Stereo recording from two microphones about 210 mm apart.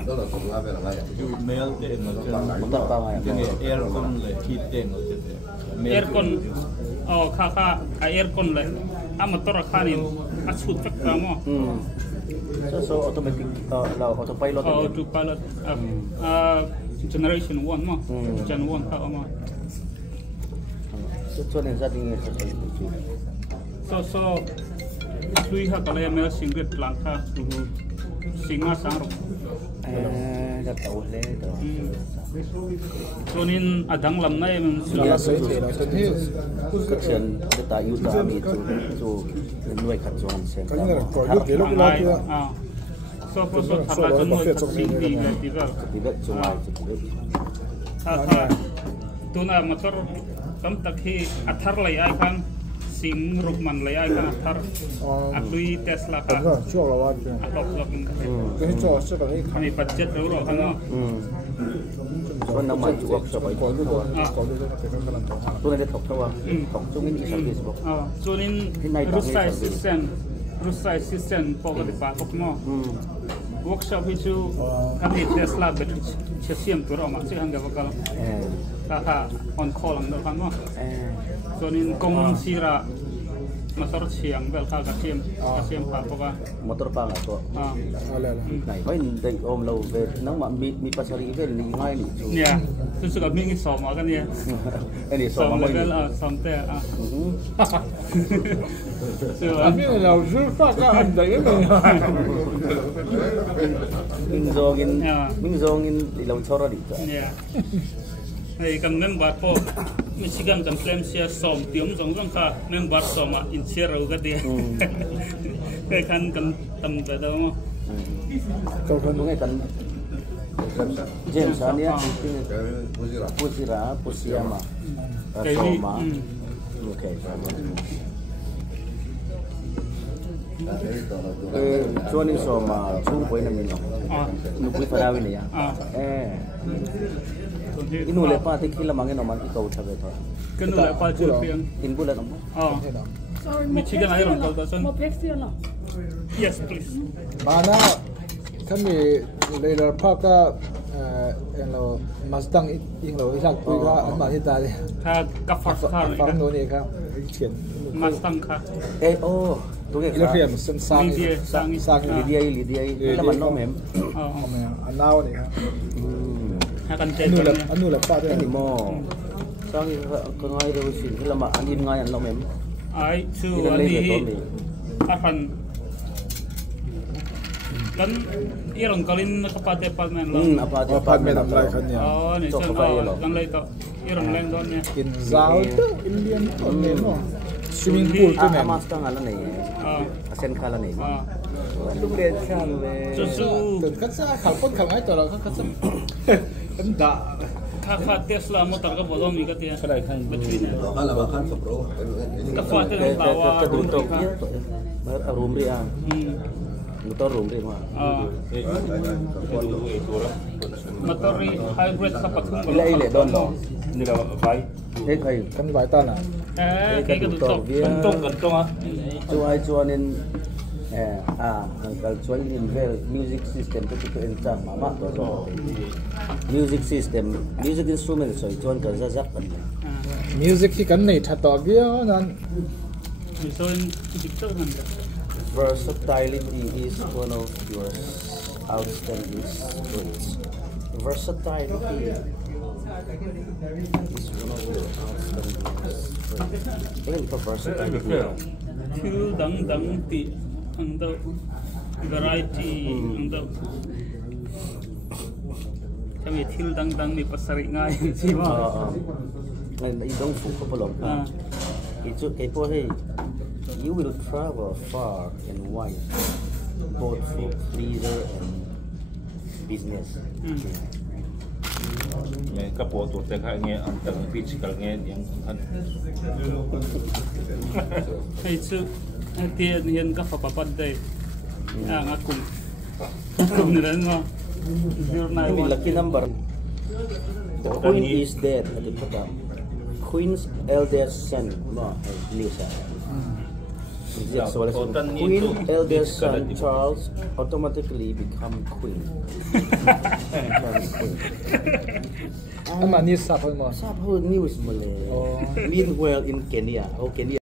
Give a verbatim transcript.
Todo con la vela la. Ju mel te no ta ta ma. Denge aircon le heat te no te. Aircon oh kha kha aircon le ama tora khani a chut chak ta mo. So so automatic la autopilot. Autopilot uh generation one mo. Gen one kha ma. So so ne setting so so lui ha kala mel singlet lang kha. Singa sang eh da tau le do sonin adang lam na em sula se kitchen ta yu ta mi chu chu noi khat zon sen ta so so so thala chon noi khat sing di le ti ga ti ga chu mai chu tha tha tuna motor kam tak hi athar lai ai khan sing rukman lai ai khan athar aklui tesla ka chu la wa top top ke chu se ba ni khani budget ro ro khan no so na mai chu ok so bai ko ko ko tu na de thok thawa thok chu min service box ah so nin rusai system rusai system po ka de pa kok mo workshop hi chu khani tesla battery chesiam tu ro ma se han ga bakal eh ka ka on call ang do khan mo eh so nin kong sira motor siang bel kha ka siam ka siam pa po ka motor pa nga to ah ala ala nai bai dei om lo ve nang ma mi mi pasari ve ni ngai ni chu ya tu su ka mi ngi so ma ka ni ani so ma level ah somte ah so a mi la ju fa ka an dai ni min zongin min zongin di lo chora di ta ya ai kam nang ba po Michigan kan claim sia som tiom jong jong ka member som a in share ro ga de kai kan kan tam da da mo ko kan ngai kan James ania pusira pusiama soma okay eh choni soma chung poi na min no nu pui para ni ya eh inu le pa te kila mangi no man ki ko thabe tho kenu le pa chu piang in bullet no ah Michigan ai ron kal dasan yes please bana kami later parka eh lo Mustang ing lo isak pui ka an ma hi ta le ka ka first car ka no ni ka chen Mustang ka eh oh tu ke ka sang sang sang sang lidia lidia la man no mem oh me anaw ni ka akan anu la anu la pa ni mo sang ka ngai re sin lama anin ngai an lo mem ai chu ani a fan kan irang kalin kapate apartment lo hmm apate apartment am lai khan ya oh ni so kan lai to irang lang don ne in zao to indian on ne no swimming pool to ne mas tang ala nei ah asen khala nei ah lu le chang le chu chu kan sa khal pon khal ngai to la kha sam em da kha kha tesla motor ka bolom mi ka te khalai khan between ala ba khan pro ka fa te lawa ka du to ba room ri a motor room ri ma ah motor ri hybrid sa pathum ila ile don do ni la vai thế thầy kan vai ta na eh cái cái tông kan tông kan tông á chu ai chu nên eh ah angkal chuan in well music system to to encham mama to music system music instrument so chuan ka za zak kan music hi kan nei tha to bia nan so in picture man versatility is one of your outstanding strengths. Versatility is one of your outstanding strengths. Kailan pa versatility? Two dang dang ti ang daw variety ang daw kami til dang dang ni pasari nga yun si mo. Ngayon idong fu ka palong. Ito kay po hey. You will travel far and wide, both for pleasure and business. May kapo to teka nge ang tang beach kal nge yang han. Hey so, tiyan yan ka papapad day. Ang akong akong nilan mo. Zero nine one. Lucky number. The queen is dead at the bottom. Queen's eldest son, mo, Lisa. Yes, so Queen eldest son Charles automatically become queen. Ama ni sapol mo. Sapol news mo le. Meanwhile in Kenya, oh Kenya.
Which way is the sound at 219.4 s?
15° right (ahead or behind).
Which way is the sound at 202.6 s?
45° left (ahead or behind).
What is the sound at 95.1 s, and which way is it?
Speech, 15° right (ahead or behind).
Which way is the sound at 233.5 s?
25° left (ahead or behind).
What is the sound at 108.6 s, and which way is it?
A man's voice, 45° left (ahead or behind).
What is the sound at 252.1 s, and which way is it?
Speech, 45° left (ahead or behind).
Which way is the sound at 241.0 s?
20° right (ahead or behind).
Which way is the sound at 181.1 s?
45° right (ahead or behind).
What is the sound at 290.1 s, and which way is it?
A man's voice, 25° right (ahead or behind).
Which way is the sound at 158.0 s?
30° left (ahead or behind).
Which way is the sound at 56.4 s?
45° right (ahead or behind).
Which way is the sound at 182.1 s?
30° left (ahead or behind).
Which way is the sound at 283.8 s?
30° left (ahead or behind).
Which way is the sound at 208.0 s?
35° left (ahead or behind).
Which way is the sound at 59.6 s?
40° left (ahead or behind).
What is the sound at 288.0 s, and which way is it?
A man's voice, 20° right (ahead or behind).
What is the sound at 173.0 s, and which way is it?
A man's voice, 35° left (ahead or behind).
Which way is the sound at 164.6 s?
50° right (ahead or behind).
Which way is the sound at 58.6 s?
50° right (ahead or behind).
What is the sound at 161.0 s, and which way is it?
Speech, 30° left (ahead or behind).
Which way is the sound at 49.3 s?
45° left (ahead or behind).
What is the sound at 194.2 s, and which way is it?
Speech, 50° right (ahead or behind).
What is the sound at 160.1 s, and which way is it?
Speech, 50° right (ahead or behind).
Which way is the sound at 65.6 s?
15° right (ahead or behind).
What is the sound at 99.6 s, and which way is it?
Speech, 50° right (ahead or behind).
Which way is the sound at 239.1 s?
25° left (ahead or behind).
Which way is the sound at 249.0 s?
45° left (ahead or behind).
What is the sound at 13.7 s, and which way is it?
Speech, 15° right (ahead or behind).